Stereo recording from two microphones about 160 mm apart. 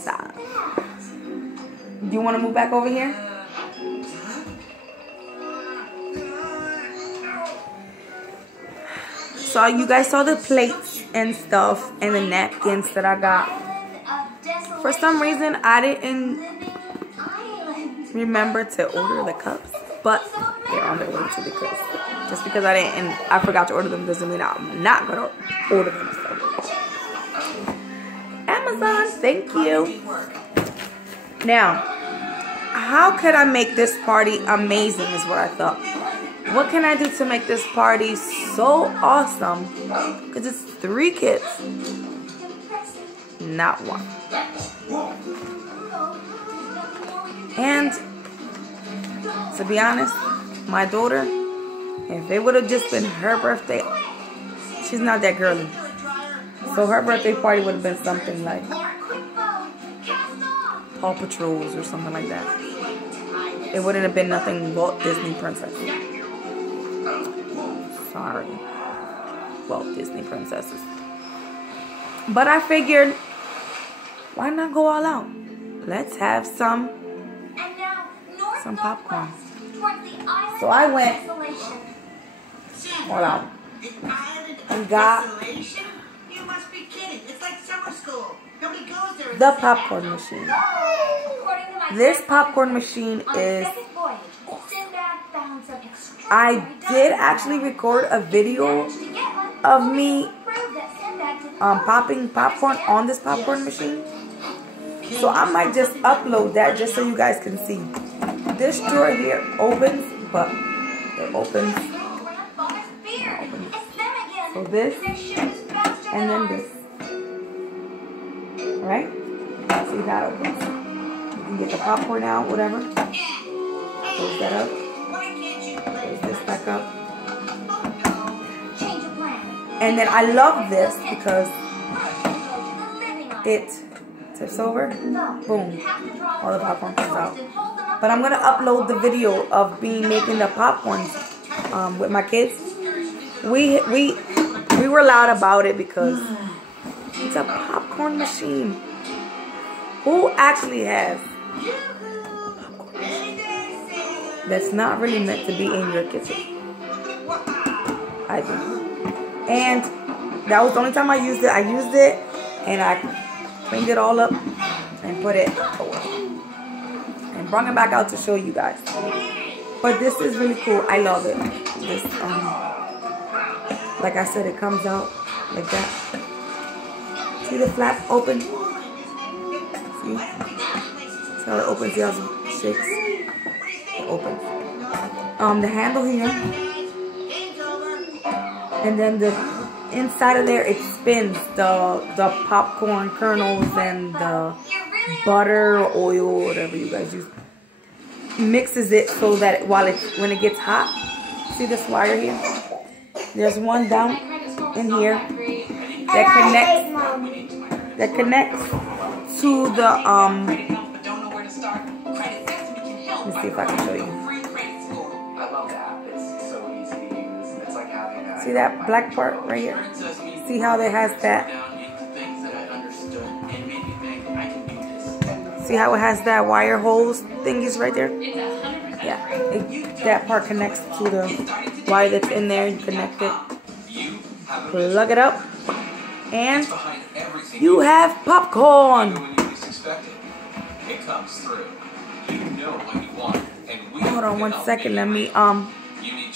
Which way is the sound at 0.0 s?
Centre (ahead or behind).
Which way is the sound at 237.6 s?
Centre (ahead or behind).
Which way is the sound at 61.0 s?
Centre (ahead or behind).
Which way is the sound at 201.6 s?
10° right (ahead or behind).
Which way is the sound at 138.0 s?
20° right (ahead or behind).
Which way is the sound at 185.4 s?
10° right (ahead or behind).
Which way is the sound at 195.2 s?
10° right (ahead or behind).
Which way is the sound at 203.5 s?
5° left (ahead or behind).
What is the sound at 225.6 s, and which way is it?
Speech, 5° right (ahead or behind).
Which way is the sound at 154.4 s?
10° right (ahead or behind).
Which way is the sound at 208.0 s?
5° right (ahead or behind).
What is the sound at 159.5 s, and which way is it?
Speech, 10° right (ahead or behind).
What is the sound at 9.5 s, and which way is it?
Speech, 5° right (ahead or behind).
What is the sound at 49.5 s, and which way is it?
Speech, 5° right (ahead or behind).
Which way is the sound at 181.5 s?
15° right (ahead or behind).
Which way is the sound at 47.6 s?
5° right (ahead or behind).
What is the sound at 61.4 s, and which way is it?
A woman's voice, 15° right (ahead or behind).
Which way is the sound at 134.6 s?
15° right (ahead or behind).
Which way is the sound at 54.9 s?
5° right (ahead or behind).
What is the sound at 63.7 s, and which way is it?
Speech, 5° right (ahead or behind).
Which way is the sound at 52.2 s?
10° right (ahead or behind).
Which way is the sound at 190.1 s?
10° right (ahead or behind).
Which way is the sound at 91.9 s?
10° right (ahead or behind).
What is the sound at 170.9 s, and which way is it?
Speech, 10° right (ahead or behind).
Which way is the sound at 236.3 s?
10° right (ahead or behind).